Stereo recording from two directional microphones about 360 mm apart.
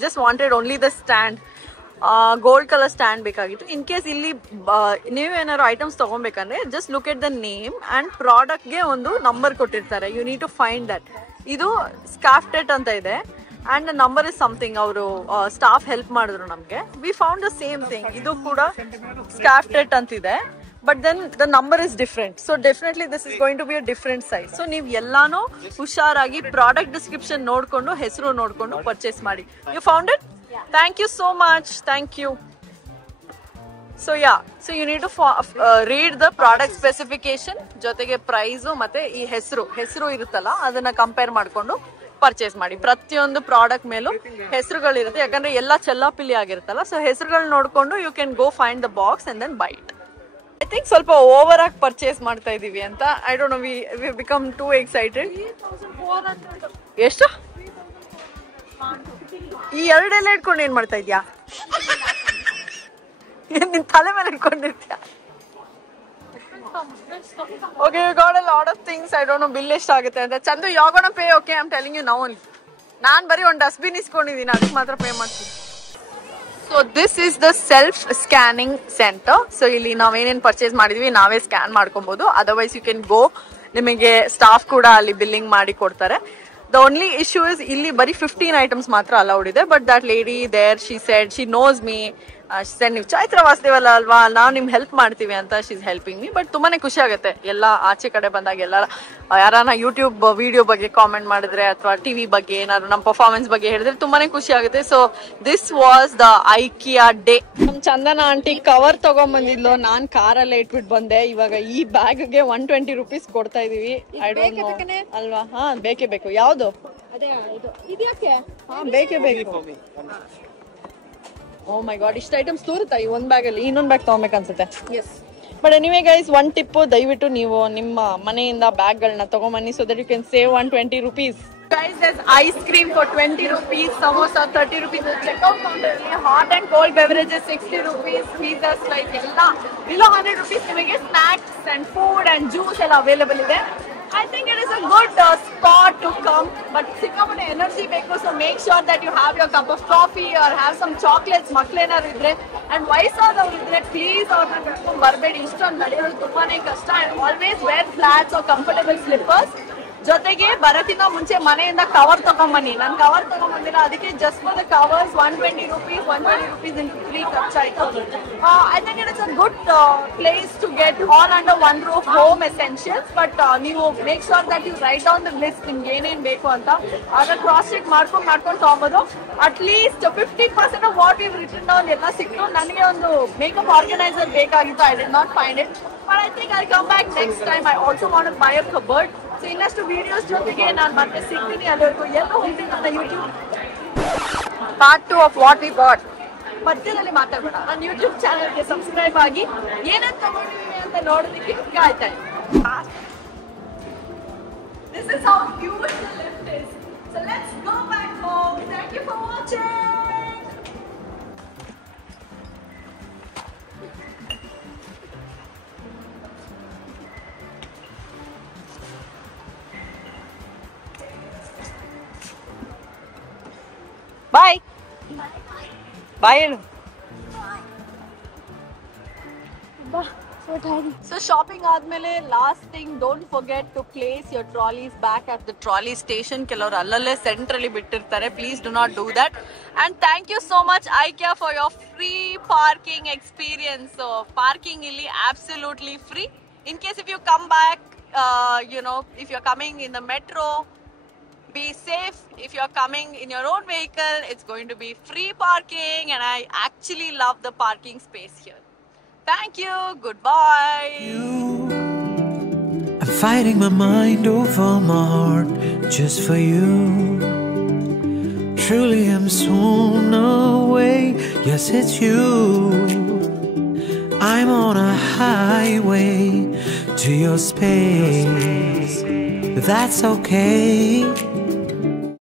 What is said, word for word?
Just wanted only the stand. Uh, gold color stand ಬೇಕಾಗಿತ್ತು. In case ಇಲ್ಲಿ ನೀವು ಏನಾದ್ರು ಐಟಮ್ಸ್ ತಗೊಬೇಕಂದ್ರೆ just look at the name and product ಗೆ ಒಂದು ನಂಬರ್ ಕೊಟ್ಟಿರ್ತಾರೆ. You need to find that. ಇದು ಸ್ಕಾಫ್ಟೆಟ್ ಅಂತ ಇದೆ and the number is something ಅವರು ಸ್ಟಾಫ್ ಹೆಲ್ಪ್ ಮಾಡಿದ್ರು ನಮಗೆ. We found the same thing. ಇದು ಕೂಡ ಸ್ಕಾಫ್ಟೆಟ್ ಅಂತ ಇದೆ. But then the number is different. So definitely this is going to be a different size. So ನೀವು ಎಲ್ಲಾನು ಹುಷಾರಾಗಿ ಪ್ರಾಡಕ್ಟ್ ಡಿಸ್ಕ್ರಿಪ್ಷನ್ ನೋಡ್ಕೊಂಡು ಹೆಸರು ನೋಡ್ಕೊಂಡು ಪರ್ಚೇಸ್ ಮಾಡಿ. You found it? Yeah. Thank you so much. Thank you. So yeah, so you need to uh, read the product specification ಜೊತೆಗೆ price ಮತ್ತೆ ಈ ಹೆಸರು ಹೆಸರು ಇರುತ್ತಲ್ಲ ಅದನ್ನ ಕಂಪೇರ್ ಮಾಡ್ಕೊಂಡು ಪರ್ಚೇಸ್ ಮಾಡಿ. ಪ್ರತಿಯೊಂದು ಪ್ರಾಡಕ್ಟ್ ಮೇಲೂ ಹೆಸರುಗಳಿರುತ್ತೆ ಯಾಕಂದ್ರೆ ಎಲ್ಲ ಚೆಲ್ಲಾಪಿಲ್ಲಿ ಆಗಿರುತ್ತಲ್ಲ. ಸೊ ಹೆಸರುಗಳು ನೋಡ್ಕೊಂಡು you can go find the box and then by it. I think ಸ್ವಲ್ಪ ಓವರ್ ಆಗಿ ಪರ್ಚೇಸ್ ಮಾಡ್ತಾ ಇದೀವಿ ಅಂತ. I don't know, V we become two excited. ಎಷ್ಟು ಈ ಎರಡೆಲ್ಲ ಇಟ್ಕೊಂಡು ಏನ್ ಮಾಡ್ತಾ ಇದ್ಯಾ? ನಿನ್ ತಲೆ ಮೇಲೆ ಇಟ್ಕೊಂಡಿರ್ತೀಯ. Okay, we got a lot of things. I don't know bill ಎಷ್ಟು ಆಗುತ್ತೆ ಅಂತ. Chandu, you are gonna pay, okay? I'm telling you now only. ನಾನು ಬರೀ ಒಂದು ಡಸ್ಟ್ಬಿನ್ ಇಸ್ಕೊಂಡಿದ್ದೀನಿ, ಅದಕ್ಕೆ ಮಾತ್ರ ಪೇ ಮಾಡ್ತೀನಿ. So this is the self scanning center. So ಇಲ್ಲಿ ನಾವೇನೇನು ಪರ್ಚೇಸ್ ಮಾಡಿದ್ವಿ ನಾವೇ ಸ್ಕ್ಯಾನ್ ಮಾಡ್ಕೊಬಹುದು. ಅದರ್ವೈಸ್ ಯು ಕ್ಯಾನ್ ಗೋ, ನಿಮಗೆ ಸ್ಟಾಫ್ ಕೂಡ ಅಲ್ಲಿ ಬಿಲ್ಲಿಂಗ್ ಮಾಡಿ ಕೊಡ್ತಾರೆ. The only issue is ಇಲ್ಲಿ ಬರೀ fifteen items ಮಾತ್ರ ಅಲೌಡ್ ಇದೆ. But that lady there, she said she knows me. She said ನೀವು ಚೈತ್ರ ವಾಸುದೇವಲ್ಲ ಅಲ್ವಾ, ನಾವು ನಿಮ್ಗೆ ಹೆಲ್ಪ್ ಮಾಡ್ತೀವಿ ಅಂತ. She is helping me. But ತುಂಬಾನೇ ಖುಷಿ ಆಗುತ್ತೆ ಎಲ್ಲ ಆಚೆ ಕಡೆ ಬಂದಾಗ. ಎಲ್ಲ ಯಾರಾನ ಯೂಟ್ಯೂಬ್ ವಿಡಿಯೋ ಬಗ್ಗೆ ಕಾಮೆಂಟ್ ಮಾಡಿದ್ರೆ ಅಥವಾ ಟಿವಿ ಬಗ್ಗೆ ಏನಾದ್ರು ನಮ್ಮ ಪರ್ಫಾರ್ಮೆನ್ಸ್ ಬಗ್ಗೆ ಹೇಳಿದ್ರೆ ತುಂಬಾನೇ ಖುಷಿ ಆಗುತ್ತೆ. So this was the IKEA day. ನಮ್ ಚಂದನ ಆಂಟಿ ಕವರ್ ತಗೊಂಡ್ಬಂದಿದ್ಲು, ನಾನ್ ಕಾರಲ್ಲೇ ಇಟ್ಬಿಟ್ಟು ಬಂದೆ. ಇವಾಗ ಈ ಬ್ಯಾಗ್ಗೆ ಒನ್ ಟ್ವೆಂಟಿ ರುಪೀಸ್ ಕೊಡ್ತಾ ಇದೀವಿ. ಐ ಡೋಂಟ್ ನೋ ಅಲ್ವಾ? ಹಾ, ಬೇಕೇ ಬೇಕು. ಯಾವ್ದು? ಹಾ, ಬೇಕೇ ಬೇಕು. ಓ ಮೈ ಗಾಡ್, ಇಷ್ಟು ಐಟಮ್ಸ್ ತೋರುತ್ತಾ ಈ ಒಂದ್ ಬ್ಯಾಗ್ ಅಲ್ಲಿ? ಇನ್ನೊಂದ್ ಬ್ಯಾಗ್ ತಗೋಬೇಕು ಅನ್ಸುತ್ತೆ. S, but anyway guys, one tip, ದಯವಿಟ್ಟು ನೀವು ನಿಮ್ಮ ಮನೆಯಿಂದ ಬ್ಯಾಗ್ ಗಳನ್ನ ತಗೊಂಬನ್ನಿ. So that you can save one twenty rupees. Guys, there's ice cream for twenty rupees, samosa thirty rupees. Checkout counter ಅಲ್ಲಿ hot and cold beverages sixty rupees, pizzas like ಎಲ್ಲ below one hundred rupees ನಿಮಗೆ snacks and food and juice ಎಲ್ಲ available ಇದೆ. I think it is a good uh, spot to come, but ಸಿಕ್ಕಾಪಟ್ಟೆ energy ಬೇಕು. So make sure that you have your cup of coffee or have some chocolates. ಮಕ್ಕಳೇನಾದ್ರು ಇದ್ರೆ and ವಯಸ್ಸಾದವ್ರು ಇದ್ರೆ please ಅವ್ರನ್ನ ಕರ್ಕೊಂಡು ಬರಬೇಡಿ. ಇಷ್ಟೊಂದು ನಡೆಯೋದು ತುಂಬಾನೇ ಕಷ್ಟ. and always wear flats or comfortable slippers. ಜೊತೆಗೆ ಬರೋಕ್ಕಿಂತ ಮುಂಚೆ ಮನೆಯಿಂದ ಕವರ್ ತಗೊಂಬನ್ನಿ. ನಾನು ಕವರ್ ತಗೊಂಬಂದಿಲ್ಲ, ಅದಕ್ಕೆ just for the covers one twenty rupees one twenty rupees in free ಖರ್ಚಾಯ್ತು. I think it is a good place to get all under one roof home essentials. But ನೀವು make sure that you write down the list ನಿಮ್ಗೆ ಏನೇನು ಬೇಕು ಅಂತ. ಆಗ cross check ಮಾಡ್ಕೊಂಡು ಮಾಡ್ಕೊಂಡು ತಗೋಬೋದು. At least fifty percent of what you return down ಎಲ್ಲ ಸಿಕ್ತು. ನನಗೆ ಒಂದು ಮೇಕಪ್ ಆರ್ಗನೈಸರ್ ಬೇಕಾಗಿತ್ತು. I did not find it, but I think I come back next time. I also want to by a cupboard. So ಇನ್ನಷ್ಟು videos ಜೊತೆಗೆ ನಾನು ಮತ್ತೆ ಸಿಗ್ತೀನಿ. ಅಲ್ಲಿವರೆಗೂ ಎಲ್ಲ ಹೋಗ್ತೀನಿ ನನ್ನ YouTube part two of what we bought ಮಧ್ಯದಲ್ಲಿ ಮಾತಾಡೋಣ. ನನ್ನ ಯೂಟ್ಯೂಬ್ ಚಾನಲ್ಗೆ ಸಬ್ಸ್ಕ್ರೈಬ್ ಆಗಿ ಏನೇನು ತಗೊಂಡಿದ್ದೀನಿ ಅಂತ ನೋಡೋದಕ್ಕೆ ಕಾಯ್ತಾ ಇದ್ದೀನಿ. This is how huge the lift is. So let's go back home. Thank you for watching. Bye. Bye. Bye. So tiny. So shopping ಆದ್ಮೇಲೆ last thing, don't forget to place your trolleys back at the trolley station. ಕೆಲವರು ಅಲ್ಲಲ್ಲೇ ಸೆಂಟ್ರಲ್ಲಿ ಬಿಟ್ಟಿರ್ತಾರೆ. Please do not do that. And thank you so much IKEA for your free parking experience. So parking ಇಲ್ಲಿ absolutely free. In case if you come back, uh, you know, if you're coming in the metro, be safe. If you're coming in your own vehicle, it's going to be free parking, and I actually love the parking space here. Thank you. Goodbye. You, I'm fighting my mind over my heart just for you. Truly I'm sworn away. Yes, it's you. I'm on a highway to your space. That's okay.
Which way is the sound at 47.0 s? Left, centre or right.
Centre.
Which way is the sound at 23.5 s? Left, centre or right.
Centre.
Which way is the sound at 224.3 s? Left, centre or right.
Centre.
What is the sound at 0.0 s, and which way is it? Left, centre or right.
A woman's voice, centre.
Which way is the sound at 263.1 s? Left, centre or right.
Centre.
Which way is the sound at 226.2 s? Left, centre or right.
Centre.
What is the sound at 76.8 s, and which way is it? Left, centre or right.
Speech, centre.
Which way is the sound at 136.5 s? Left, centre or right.
Centre.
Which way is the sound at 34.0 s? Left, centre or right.
Centre.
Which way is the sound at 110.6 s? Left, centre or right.
Left.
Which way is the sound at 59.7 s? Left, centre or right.
Centre.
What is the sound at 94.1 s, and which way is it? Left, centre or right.
Speech, centre.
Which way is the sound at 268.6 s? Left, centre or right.
Centre.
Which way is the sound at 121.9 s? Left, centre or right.
Centre.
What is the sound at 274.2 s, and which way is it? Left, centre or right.
Music, centre.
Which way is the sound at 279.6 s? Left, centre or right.
Centre.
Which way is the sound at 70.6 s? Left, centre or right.
Centre.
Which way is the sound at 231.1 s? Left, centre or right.
Centre.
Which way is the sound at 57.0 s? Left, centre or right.
Centre.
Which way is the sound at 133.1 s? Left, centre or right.
Centre.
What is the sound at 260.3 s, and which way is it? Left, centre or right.
Music, centre.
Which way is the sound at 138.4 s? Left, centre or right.
Centre.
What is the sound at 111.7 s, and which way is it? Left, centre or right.
Speech, centre.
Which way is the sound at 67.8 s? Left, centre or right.
Centre.